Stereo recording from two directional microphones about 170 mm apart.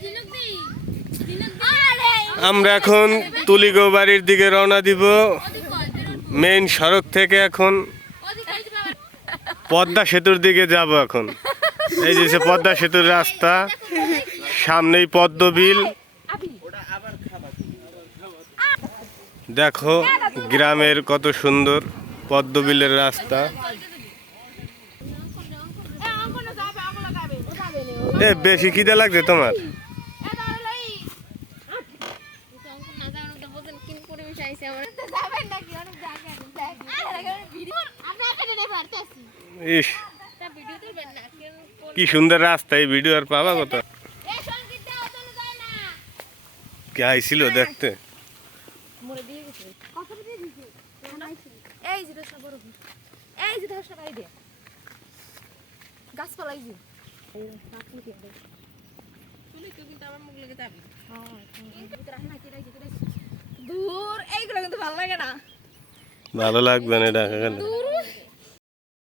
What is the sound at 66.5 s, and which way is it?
Speech, 20° left (ahead or behind).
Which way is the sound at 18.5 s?
25° left (ahead or behind).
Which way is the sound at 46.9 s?
20° left (ahead or behind).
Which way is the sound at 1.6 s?
25° left (ahead or behind).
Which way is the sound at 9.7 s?
5° left (ahead or behind).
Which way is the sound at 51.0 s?
Centre (ahead or behind).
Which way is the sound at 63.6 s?
10° left (ahead or behind).